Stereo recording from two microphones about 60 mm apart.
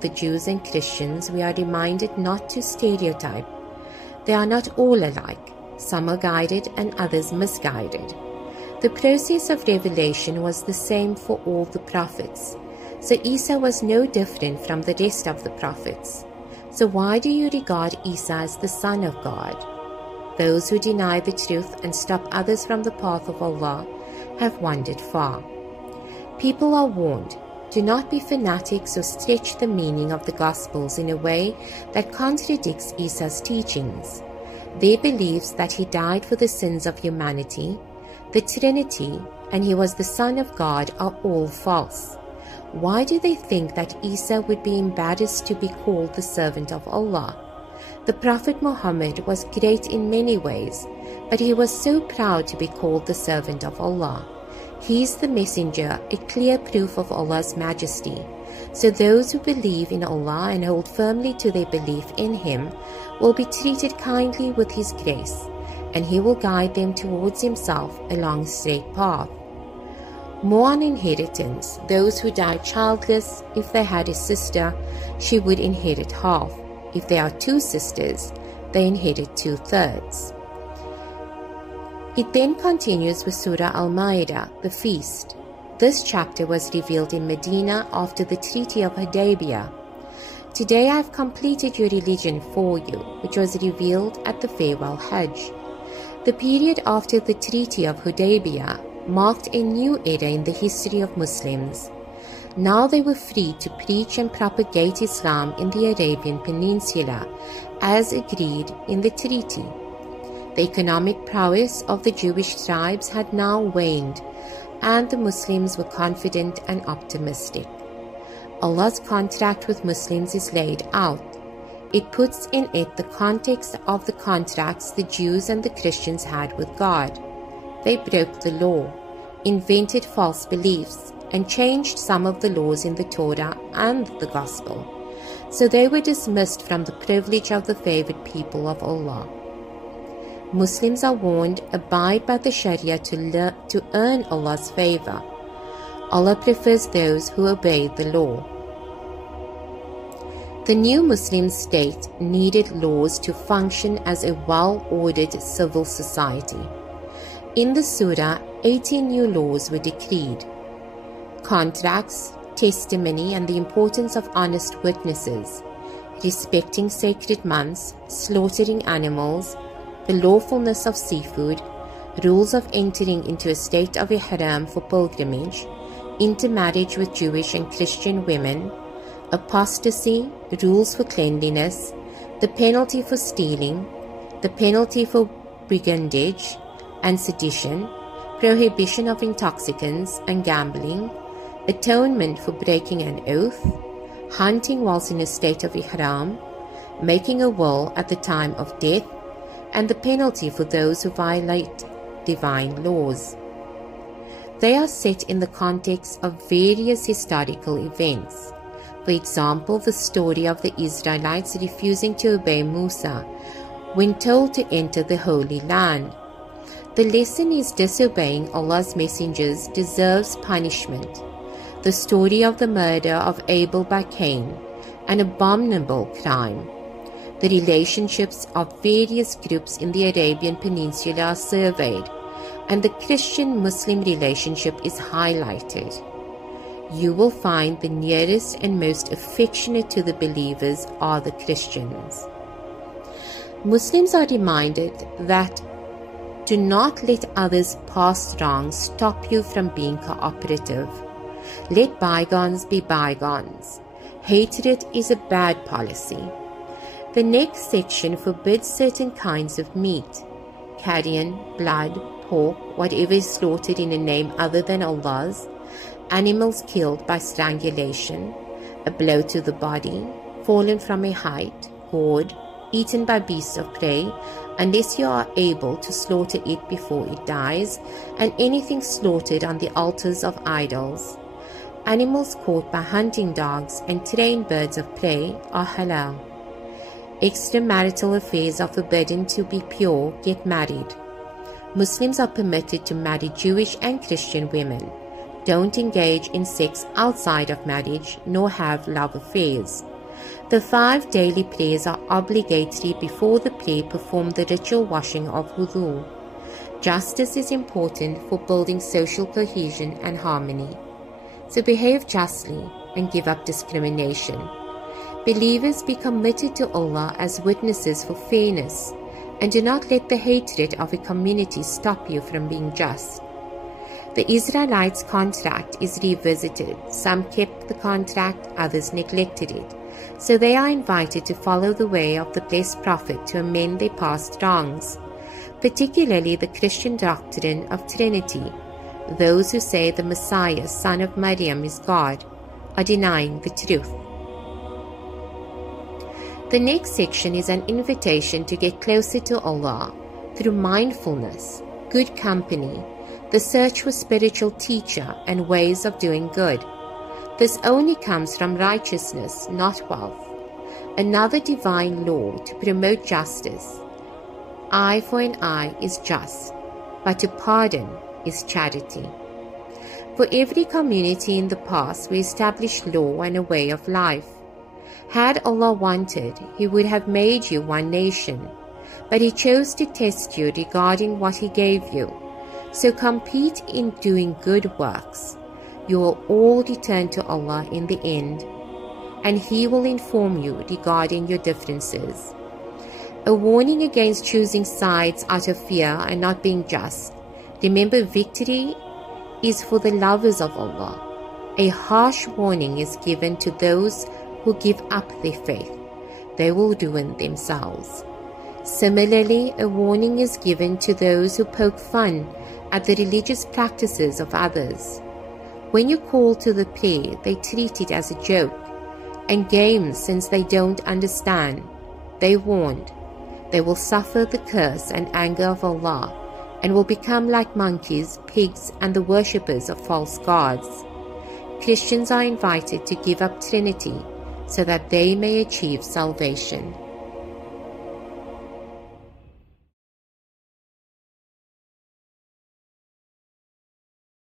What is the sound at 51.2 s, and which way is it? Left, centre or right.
Music, right.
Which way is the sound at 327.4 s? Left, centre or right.
Right.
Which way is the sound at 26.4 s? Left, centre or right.
Right.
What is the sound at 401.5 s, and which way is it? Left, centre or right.
A woman's voice, right.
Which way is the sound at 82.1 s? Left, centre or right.
Right.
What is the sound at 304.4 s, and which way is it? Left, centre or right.
A woman's voice, right.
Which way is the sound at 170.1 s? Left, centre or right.
Right.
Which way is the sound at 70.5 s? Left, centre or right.
Right.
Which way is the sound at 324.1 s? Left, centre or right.
Right.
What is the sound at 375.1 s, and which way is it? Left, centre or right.
A woman's voice, right.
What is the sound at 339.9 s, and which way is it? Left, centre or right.
A woman's voice, right.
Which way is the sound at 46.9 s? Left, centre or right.
Right.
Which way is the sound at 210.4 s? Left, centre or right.
Right.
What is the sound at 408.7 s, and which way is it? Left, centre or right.
A woman's voice, right.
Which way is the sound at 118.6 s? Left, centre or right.
Right.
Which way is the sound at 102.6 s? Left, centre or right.
Right.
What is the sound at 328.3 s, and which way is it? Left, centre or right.
A woman's voice, right.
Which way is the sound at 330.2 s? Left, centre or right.
Right.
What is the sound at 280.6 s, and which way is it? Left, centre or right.
A woman's voice, right.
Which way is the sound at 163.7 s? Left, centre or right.
Right.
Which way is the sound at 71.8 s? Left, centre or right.
Right.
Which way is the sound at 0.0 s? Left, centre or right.
Right.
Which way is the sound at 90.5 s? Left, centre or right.
Right.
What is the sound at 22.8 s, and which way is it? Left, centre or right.
A woman's voice, right.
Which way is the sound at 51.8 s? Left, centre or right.
Right.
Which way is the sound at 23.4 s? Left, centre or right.
Right.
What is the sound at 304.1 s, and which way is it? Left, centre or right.
Speech, right.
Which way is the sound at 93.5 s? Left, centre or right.
Right.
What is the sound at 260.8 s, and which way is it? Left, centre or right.
A woman's voice, right.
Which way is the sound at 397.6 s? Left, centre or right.
Right.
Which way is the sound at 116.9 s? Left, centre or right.
Right.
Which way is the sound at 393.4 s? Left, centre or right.
Right.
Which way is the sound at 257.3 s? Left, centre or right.
Right.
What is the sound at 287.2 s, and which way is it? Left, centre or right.
A woman's voice, right.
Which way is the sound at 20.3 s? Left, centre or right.
Right.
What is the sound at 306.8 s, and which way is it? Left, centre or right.
A woman's voice, right.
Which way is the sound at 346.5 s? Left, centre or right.
Right.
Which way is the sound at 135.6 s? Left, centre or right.
Right.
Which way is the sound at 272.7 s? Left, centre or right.
Right.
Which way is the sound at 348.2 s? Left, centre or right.
Right.